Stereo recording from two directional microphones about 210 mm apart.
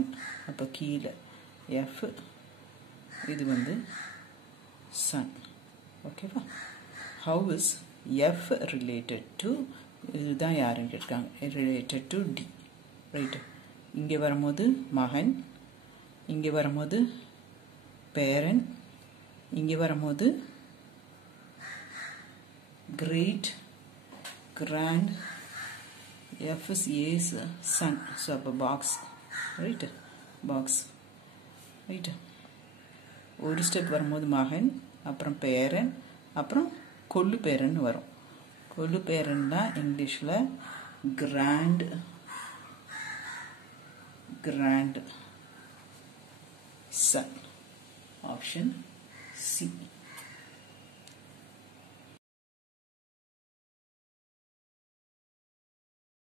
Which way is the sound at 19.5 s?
25° left (ahead or behind).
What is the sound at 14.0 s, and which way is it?
Speech, 25° left (ahead or behind).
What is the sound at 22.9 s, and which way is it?
Speech, 35° left (ahead or behind).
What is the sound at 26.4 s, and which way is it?
Speech, 25° left (ahead or behind).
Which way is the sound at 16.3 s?
25° left (ahead or behind).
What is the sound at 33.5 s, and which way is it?
Speech, 25° left (ahead or behind).